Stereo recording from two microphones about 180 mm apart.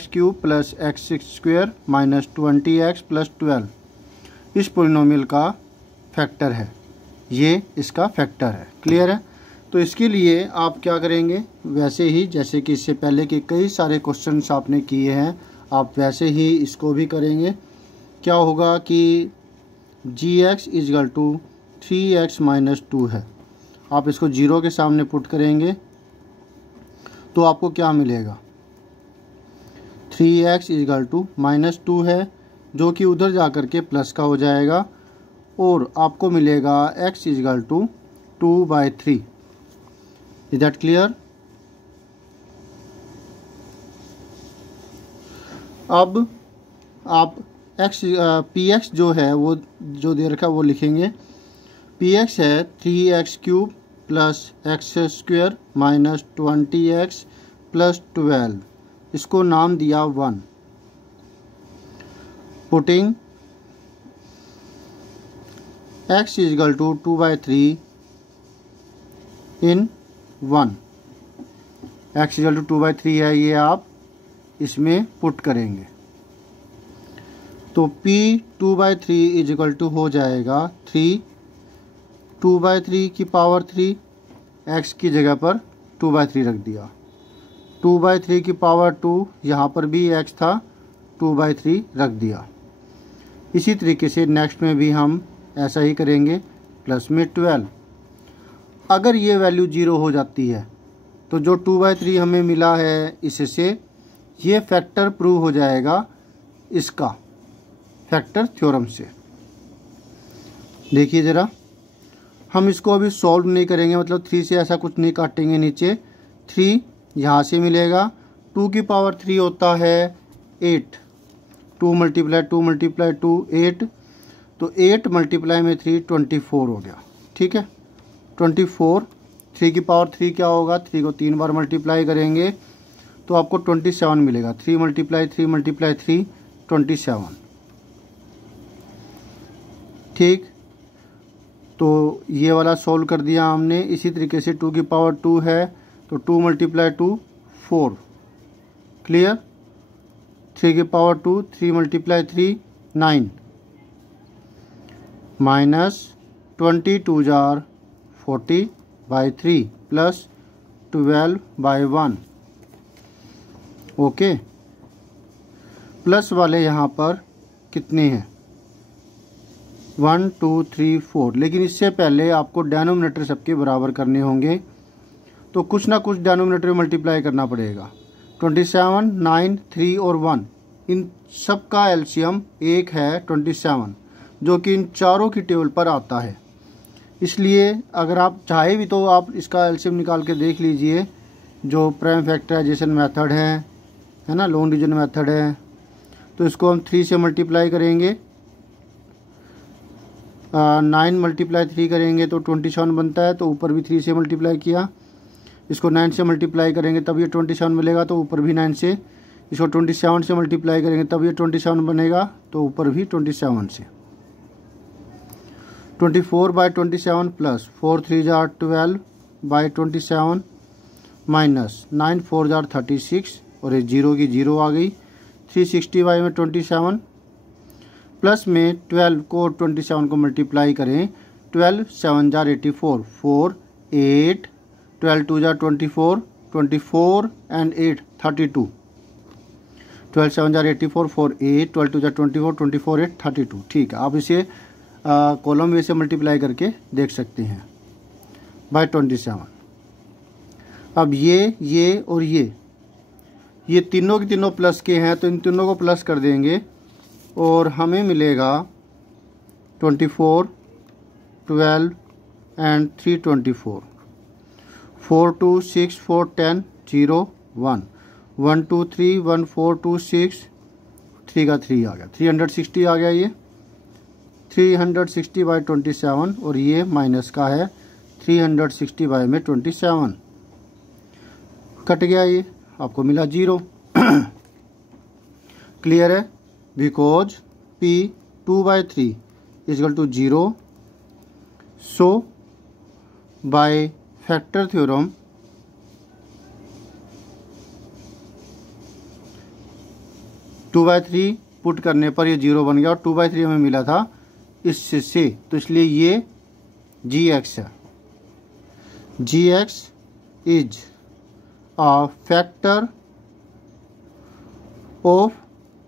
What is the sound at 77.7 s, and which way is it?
Speech, 30° left (ahead or behind).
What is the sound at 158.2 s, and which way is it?
Speech, 10° left (ahead or behind).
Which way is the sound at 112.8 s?
15° left (ahead or behind).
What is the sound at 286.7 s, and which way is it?
Speech, 25° left (ahead or behind).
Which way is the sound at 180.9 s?
10° left (ahead or behind).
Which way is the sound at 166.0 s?
10° left (ahead or behind).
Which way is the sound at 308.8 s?
20° left (ahead or behind).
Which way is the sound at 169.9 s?
10° left (ahead or behind).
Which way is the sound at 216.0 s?
15° left (ahead or behind).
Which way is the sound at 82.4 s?
25° left (ahead or behind).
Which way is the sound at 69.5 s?
20° left (ahead or behind).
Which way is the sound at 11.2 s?
20° left (ahead or behind).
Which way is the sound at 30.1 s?
25° left (ahead or behind).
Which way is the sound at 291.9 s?
10° left (ahead or behind).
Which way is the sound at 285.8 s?
15° left (ahead or behind).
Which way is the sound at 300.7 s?
10° left (ahead or behind).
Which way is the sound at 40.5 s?
35° left (ahead or behind).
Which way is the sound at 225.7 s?
10° left (ahead or behind).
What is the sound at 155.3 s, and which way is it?
Speech, 10° left (ahead or behind).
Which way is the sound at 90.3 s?
15° left (ahead or behind).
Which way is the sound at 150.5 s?
15° left (ahead or behind).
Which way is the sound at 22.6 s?
30° left (ahead or behind).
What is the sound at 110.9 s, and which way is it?
Speech, 20° left (ahead or behind).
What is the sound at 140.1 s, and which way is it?
Speech, 15° left (ahead or behind).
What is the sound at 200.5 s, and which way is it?
Speech, 10° left (ahead or behind).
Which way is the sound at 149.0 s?
10° left (ahead or behind).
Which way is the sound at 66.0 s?
25° left (ahead or behind).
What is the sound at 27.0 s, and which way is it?
Speech, 25° left (ahead or behind).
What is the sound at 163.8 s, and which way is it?
Speech, 15° left (ahead or behind).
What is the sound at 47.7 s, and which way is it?
Speech, 30° left (ahead or behind).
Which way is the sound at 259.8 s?
10° left (ahead or behind).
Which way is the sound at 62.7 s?
30° left (ahead or behind).